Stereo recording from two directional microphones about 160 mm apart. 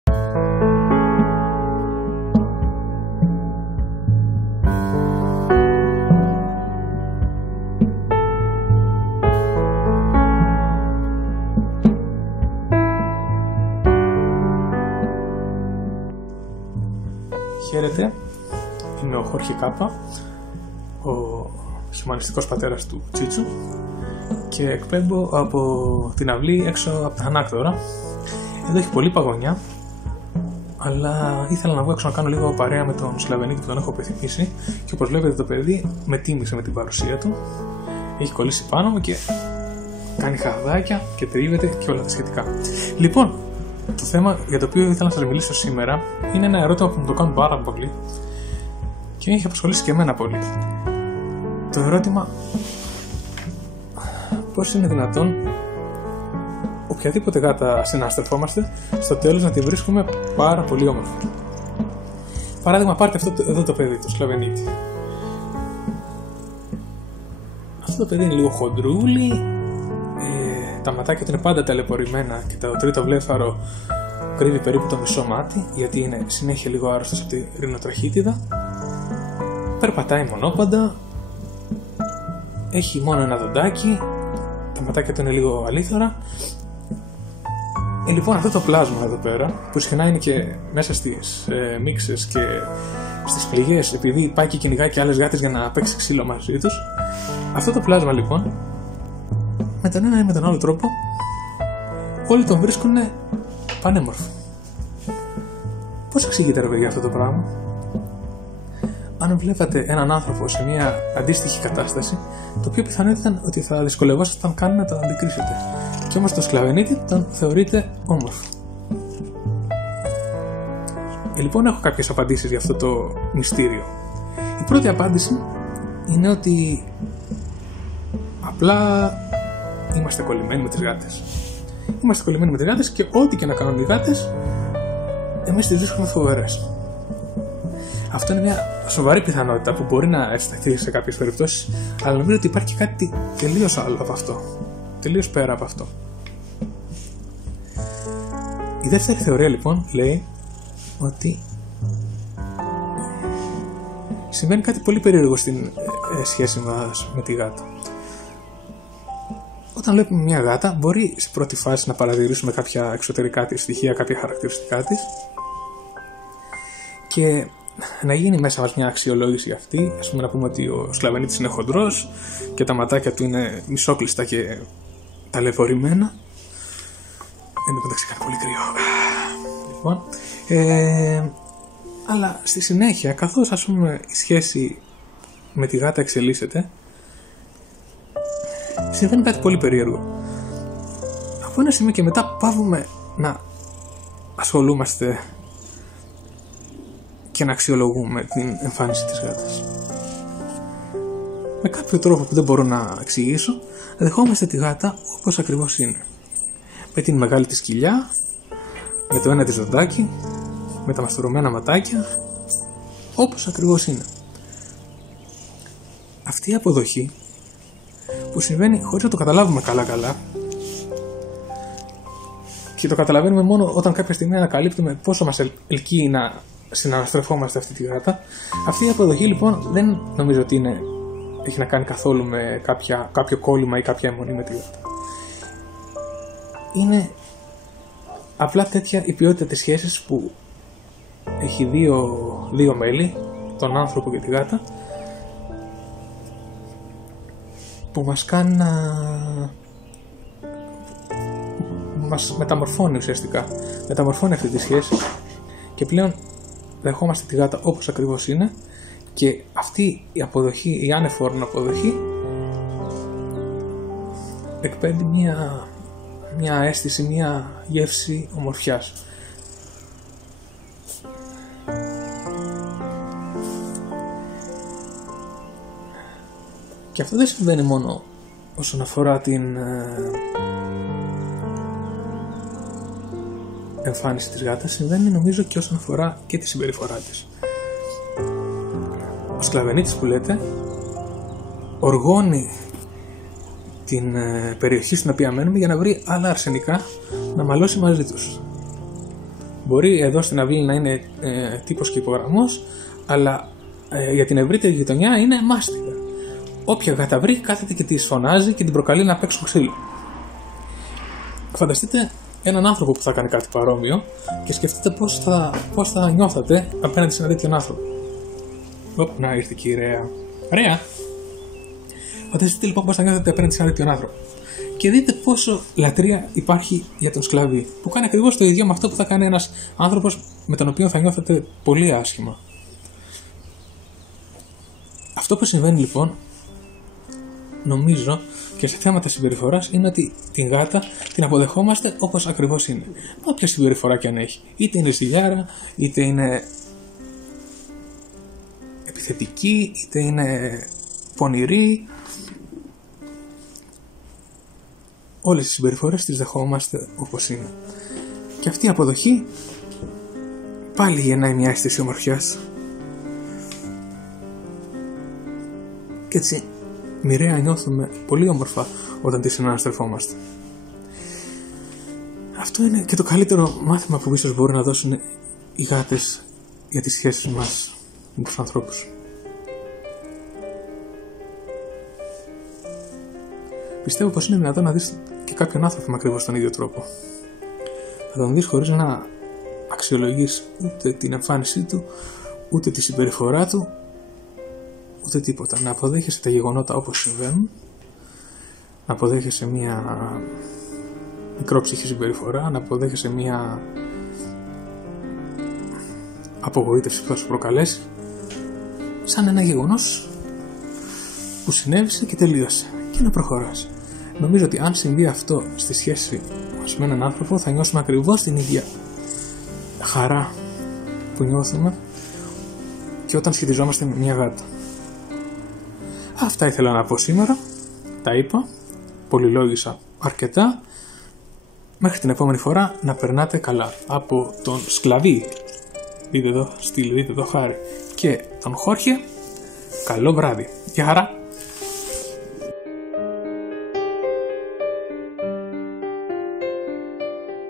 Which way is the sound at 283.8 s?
20° left (ahead or behind).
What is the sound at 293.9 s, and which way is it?
Speech, 20° left (ahead or behind).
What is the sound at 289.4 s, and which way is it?
Speech, 20° left (ahead or behind).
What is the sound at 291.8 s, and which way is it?
Speech, 20° left (ahead or behind).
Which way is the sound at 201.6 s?
25° left (ahead or behind).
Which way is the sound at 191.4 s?
15° left (ahead or behind).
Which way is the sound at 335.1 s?
40° left (ahead or behind).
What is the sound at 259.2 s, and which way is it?
Speech, 20° left (ahead or behind).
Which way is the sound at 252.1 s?
20° left (ahead or behind).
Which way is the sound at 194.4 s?
20° left (ahead or behind).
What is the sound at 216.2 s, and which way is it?
Speech, 20° left (ahead or behind).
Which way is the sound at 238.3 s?
20° left (ahead or behind).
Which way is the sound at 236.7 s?
20° left (ahead or behind).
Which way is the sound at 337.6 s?
40° left (ahead or behind).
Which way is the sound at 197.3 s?
20° left (ahead or behind).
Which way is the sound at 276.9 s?
25° left (ahead or behind).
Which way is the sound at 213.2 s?
25° left (ahead or behind).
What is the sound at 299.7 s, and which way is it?
Speech, 25° left (ahead or behind).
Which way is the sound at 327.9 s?
45° left (ahead or behind).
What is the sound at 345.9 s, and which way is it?
Speech, 15° left (ahead or behind).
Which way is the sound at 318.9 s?
45° left (ahead or behind).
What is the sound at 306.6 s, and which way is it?
Speech, 25° left (ahead or behind).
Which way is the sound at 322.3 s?
50° left (ahead or behind).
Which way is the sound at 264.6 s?
25° left (ahead or behind).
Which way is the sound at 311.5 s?
30° left (ahead or behind).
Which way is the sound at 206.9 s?
20° left (ahead or behind).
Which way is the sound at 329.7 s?
45° left (ahead or behind).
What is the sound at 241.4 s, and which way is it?
Speech, 25° left (ahead or behind).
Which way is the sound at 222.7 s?
20° left (ahead or behind).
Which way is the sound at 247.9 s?
20° left (ahead or behind).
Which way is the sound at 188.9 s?
20° left (ahead or behind).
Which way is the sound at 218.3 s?
20° left (ahead or behind).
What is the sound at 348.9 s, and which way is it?
Music, 25° left (ahead or behind).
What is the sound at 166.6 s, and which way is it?
Speech, 25° left (ahead or behind).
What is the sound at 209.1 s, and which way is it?
Speech, 20° left (ahead or behind).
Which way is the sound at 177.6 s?
20° left (ahead or behind).